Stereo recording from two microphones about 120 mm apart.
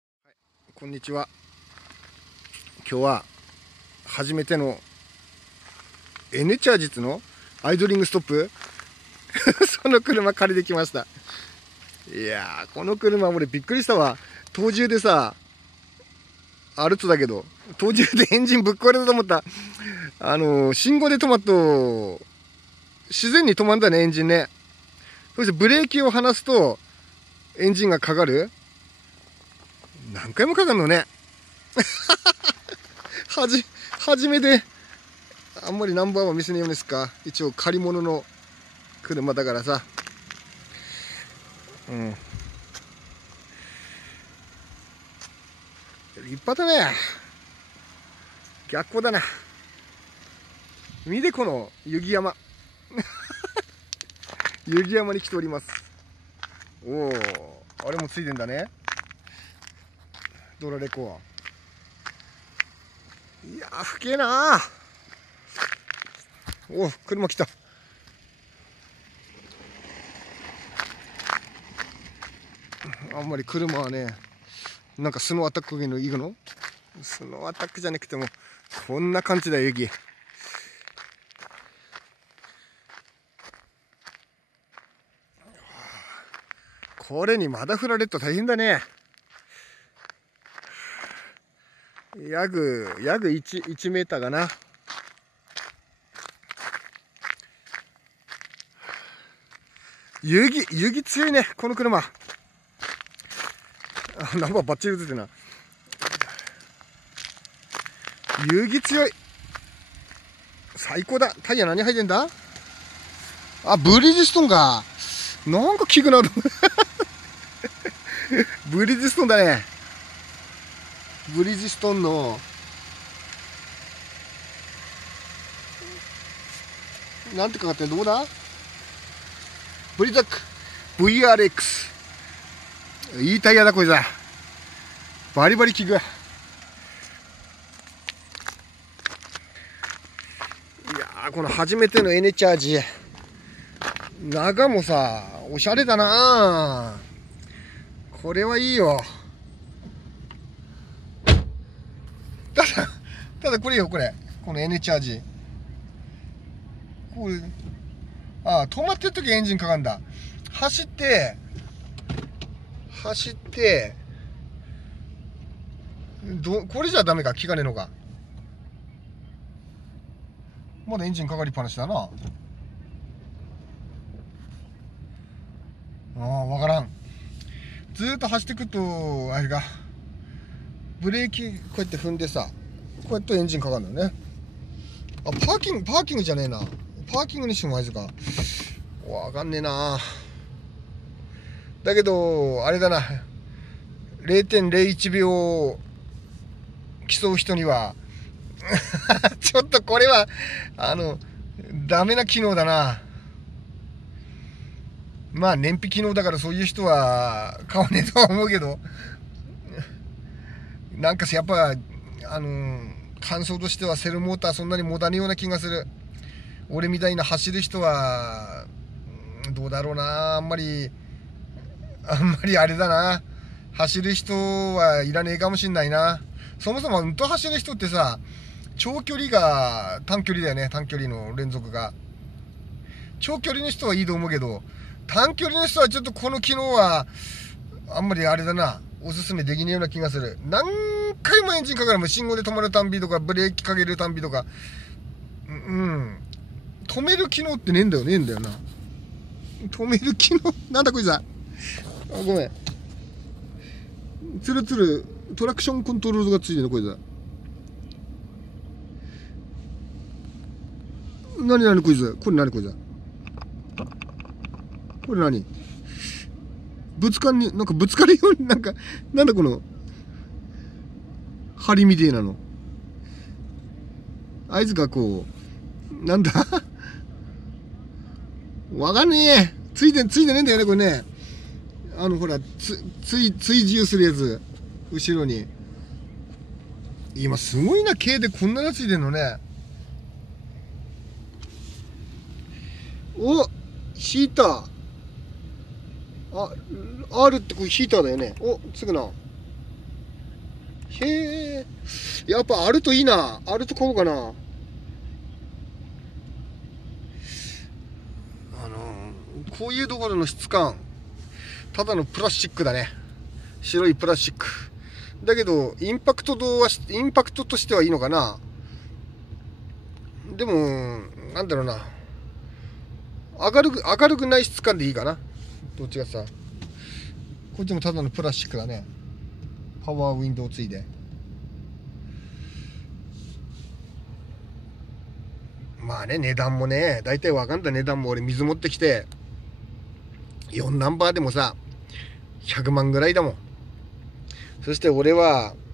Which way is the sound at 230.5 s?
15° left (ahead or behind).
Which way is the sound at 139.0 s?
Centre (ahead or behind).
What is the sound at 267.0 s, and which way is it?
Speech, 20° right (ahead or behind).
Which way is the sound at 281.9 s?
20° right (ahead or behind).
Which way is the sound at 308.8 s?
Centre (ahead or behind).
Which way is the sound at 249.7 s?
30° left (ahead or behind).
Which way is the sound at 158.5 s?
20° left (ahead or behind).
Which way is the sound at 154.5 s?
10° left (ahead or behind).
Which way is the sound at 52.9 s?
20° left (ahead or behind).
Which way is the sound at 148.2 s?
10° left (ahead or behind).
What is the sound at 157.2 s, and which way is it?
Speech, 15° left (ahead or behind).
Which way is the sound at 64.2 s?
25° left (ahead or behind).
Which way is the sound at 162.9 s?
5° left (ahead or behind).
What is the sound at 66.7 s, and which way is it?
Speech, 25° left (ahead or behind).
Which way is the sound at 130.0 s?
45° left (ahead or behind).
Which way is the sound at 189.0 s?
10° left (ahead or behind).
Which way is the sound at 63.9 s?
5° left (ahead or behind).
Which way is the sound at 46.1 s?
20° left (ahead or behind).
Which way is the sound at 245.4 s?
10° left (ahead or behind).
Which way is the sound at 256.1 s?
10° right (ahead or behind).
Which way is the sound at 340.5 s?
Centre (ahead or behind).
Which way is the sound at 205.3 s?
10° left (ahead or behind).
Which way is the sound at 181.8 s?
20° right (ahead or behind).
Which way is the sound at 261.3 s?
10° right (ahead or behind).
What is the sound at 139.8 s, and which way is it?
Walk, 25° left (ahead or behind).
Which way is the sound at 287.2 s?
30° right (ahead or behind).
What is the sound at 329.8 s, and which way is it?
Speech, 20° left (ahead or behind).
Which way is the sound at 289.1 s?
20° left (ahead or behind).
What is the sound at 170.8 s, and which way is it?
Speech, 20° left (ahead or behind).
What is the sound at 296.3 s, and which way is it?
Speech, 5° left (ahead or behind).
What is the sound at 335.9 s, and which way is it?
Speech, 20° left (ahead or behind).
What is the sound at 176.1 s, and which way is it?
Speech, 15° left (ahead or behind).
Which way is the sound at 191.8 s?
25° left (ahead or behind).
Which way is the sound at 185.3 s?
35° left (ahead or behind).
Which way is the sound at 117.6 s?
10° left (ahead or behind).